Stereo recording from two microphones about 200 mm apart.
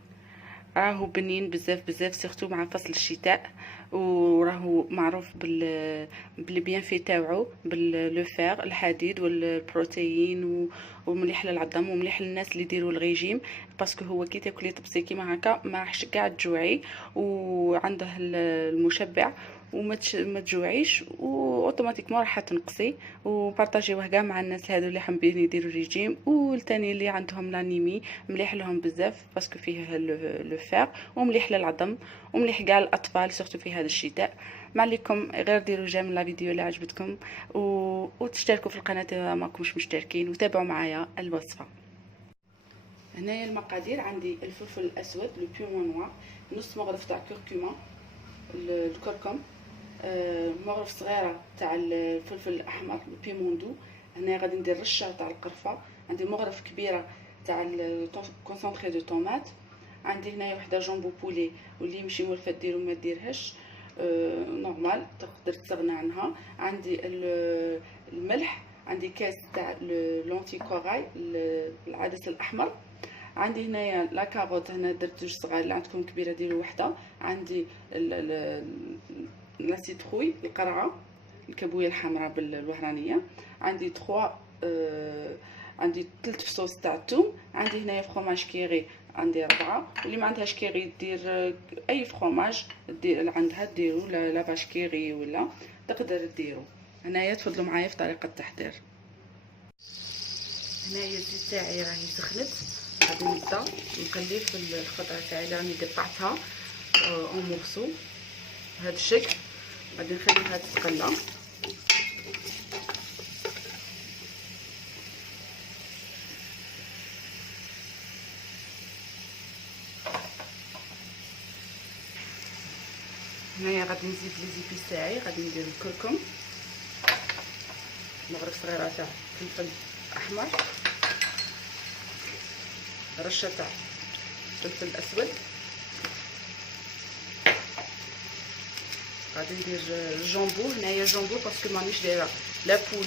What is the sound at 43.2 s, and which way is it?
A man's voice, 50° right (ahead or behind).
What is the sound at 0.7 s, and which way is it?
A woman's voice, 5° right (ahead or behind).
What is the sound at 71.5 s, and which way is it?
Speech, 35° right (ahead or behind).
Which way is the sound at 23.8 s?
10° right (ahead or behind).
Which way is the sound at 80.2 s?
40° right (ahead or behind).